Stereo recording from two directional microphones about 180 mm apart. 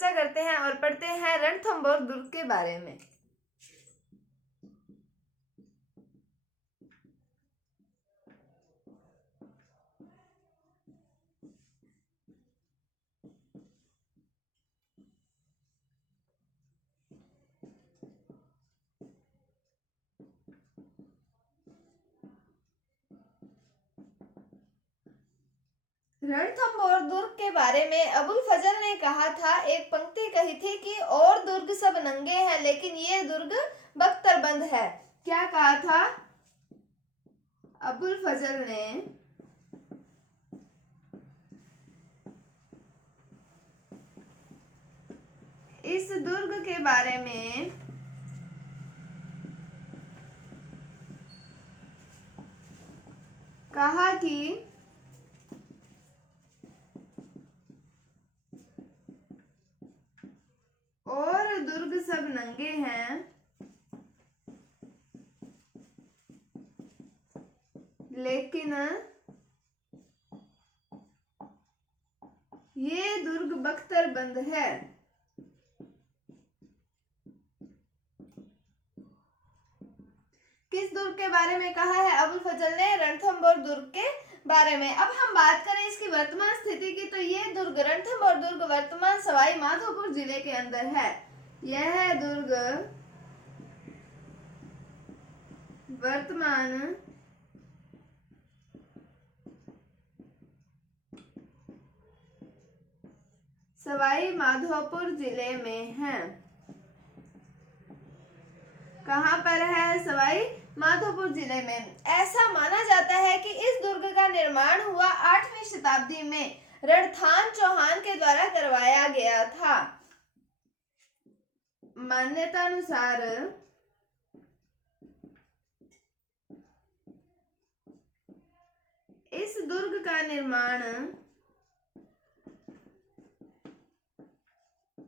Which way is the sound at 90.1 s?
20° left (ahead or behind).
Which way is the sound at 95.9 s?
15° left (ahead or behind).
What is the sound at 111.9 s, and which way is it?
A child's voice, 30° left (ahead or behind).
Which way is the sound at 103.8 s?
5° left (ahead or behind).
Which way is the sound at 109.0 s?
15° left (ahead or behind).